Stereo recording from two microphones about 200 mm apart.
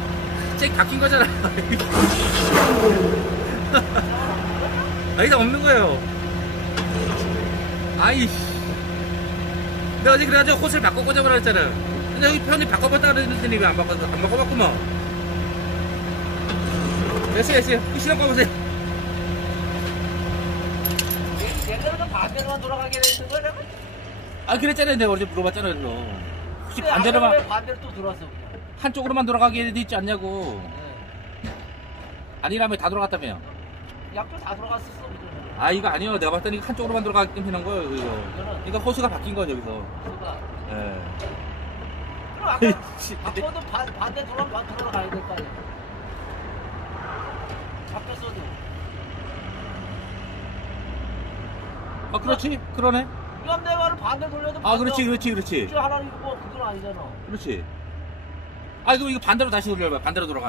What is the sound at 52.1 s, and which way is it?
A man's voice, 30° right (ahead or behind).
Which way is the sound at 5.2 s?
60° right (ahead or behind).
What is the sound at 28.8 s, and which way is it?
A man's voice, 35° right (ahead or behind).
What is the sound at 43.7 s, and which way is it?
Speech, 30° left (ahead or behind).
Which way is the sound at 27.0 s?
30° right (ahead or behind).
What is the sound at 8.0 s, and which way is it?
Speech, 60° right (ahead or behind).